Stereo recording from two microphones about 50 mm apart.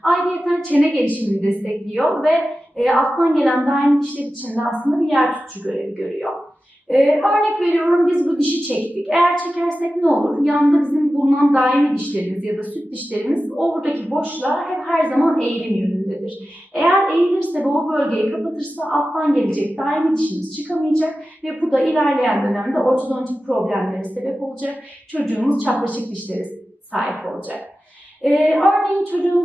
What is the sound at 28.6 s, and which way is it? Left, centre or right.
A woman's voice, right.